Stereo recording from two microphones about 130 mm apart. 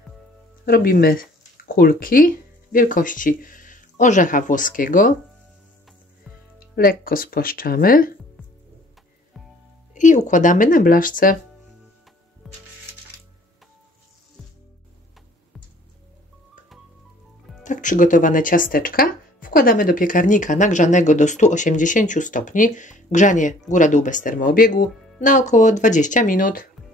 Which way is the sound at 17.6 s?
75° left (ahead or behind).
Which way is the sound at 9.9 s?
70° left (ahead or behind).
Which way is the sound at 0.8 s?
90° left.